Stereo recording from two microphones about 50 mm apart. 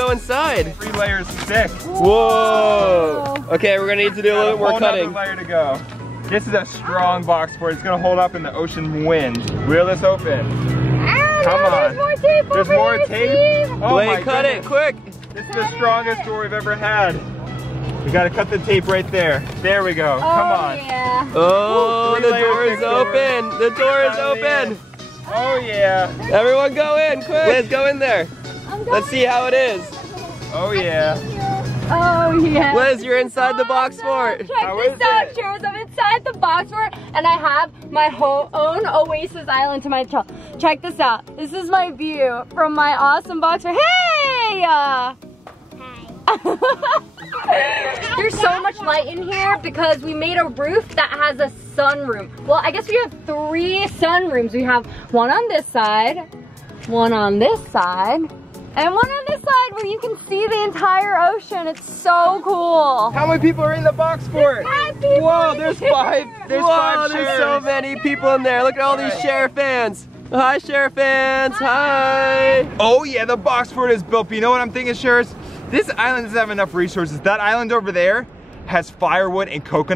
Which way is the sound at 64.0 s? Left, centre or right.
Centre.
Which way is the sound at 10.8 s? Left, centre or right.
Right.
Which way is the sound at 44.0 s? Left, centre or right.
Right.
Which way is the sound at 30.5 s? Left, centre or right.
Centre.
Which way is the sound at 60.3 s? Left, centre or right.
Left.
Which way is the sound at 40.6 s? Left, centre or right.
Right.